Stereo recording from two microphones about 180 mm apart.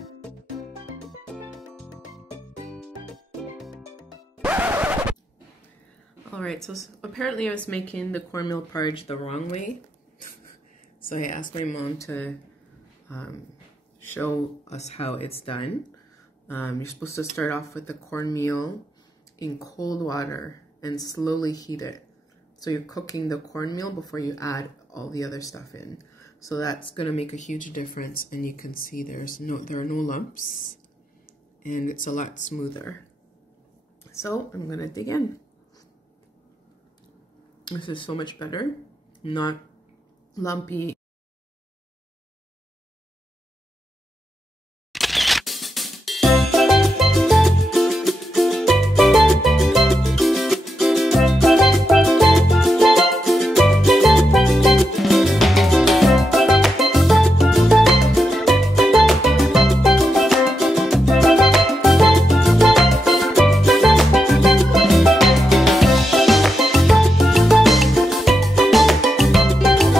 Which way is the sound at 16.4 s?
15° left (ahead or behind).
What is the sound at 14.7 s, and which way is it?
Speech, 35° left (ahead or behind).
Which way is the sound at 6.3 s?
5° left (ahead or behind).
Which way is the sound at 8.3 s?
20° left (ahead or behind).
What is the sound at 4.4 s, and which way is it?
Music, 10° right (ahead or behind).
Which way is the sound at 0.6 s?
Centre (ahead or behind).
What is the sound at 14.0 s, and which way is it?
Speech, 10° left (ahead or behind).